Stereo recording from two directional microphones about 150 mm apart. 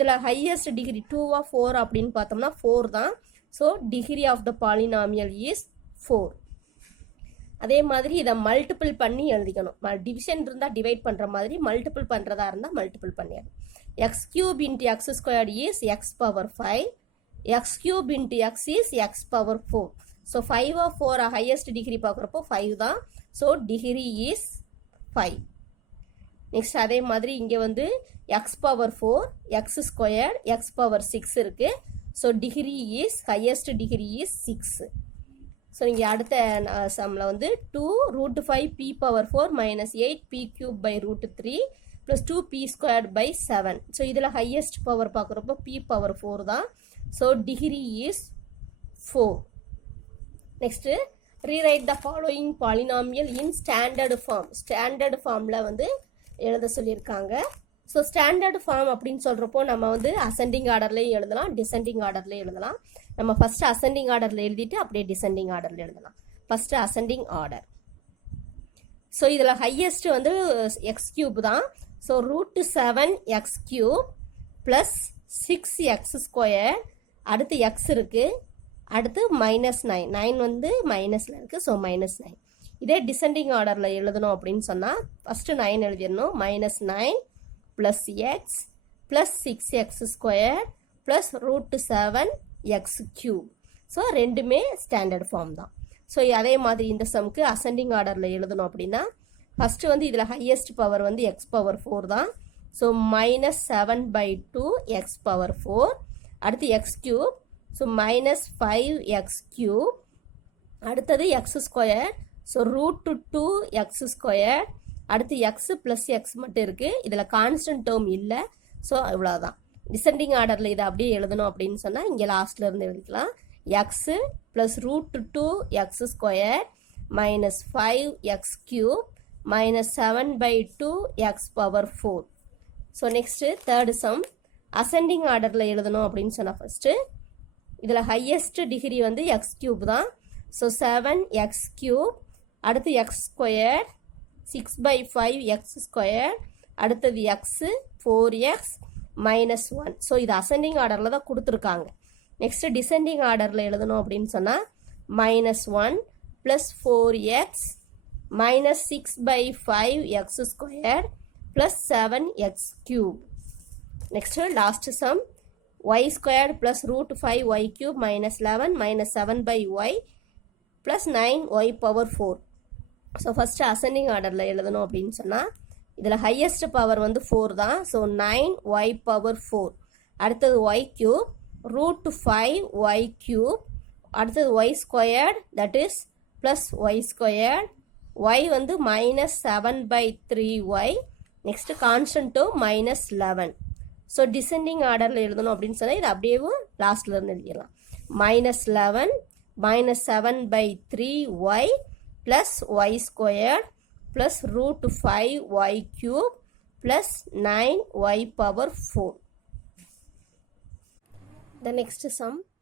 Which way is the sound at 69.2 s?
40° right (ahead or behind).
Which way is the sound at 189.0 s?
40° right (ahead or behind).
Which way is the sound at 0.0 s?
40° right (ahead or behind).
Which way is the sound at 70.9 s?
40° right (ahead or behind).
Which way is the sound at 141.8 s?
40° right (ahead or behind).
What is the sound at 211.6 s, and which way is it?
A woman's voice, 35° right (ahead or behind).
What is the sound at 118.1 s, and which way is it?
A woman's voice, 40° right (ahead or behind).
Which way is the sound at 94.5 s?
35° right (ahead or behind).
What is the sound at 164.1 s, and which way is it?
A woman's voice, 40° right (ahead or behind).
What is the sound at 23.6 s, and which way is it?
A woman's voice, 40° right (ahead or behind).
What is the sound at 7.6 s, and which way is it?
A woman's voice, 40° right (ahead or behind).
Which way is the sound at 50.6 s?
35° right (ahead or behind).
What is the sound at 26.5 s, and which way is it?
A woman's voice, 40° right (ahead or behind).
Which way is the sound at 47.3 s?
35° right (ahead or behind).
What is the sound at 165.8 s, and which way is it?
A woman's voice, 40° right (ahead or behind).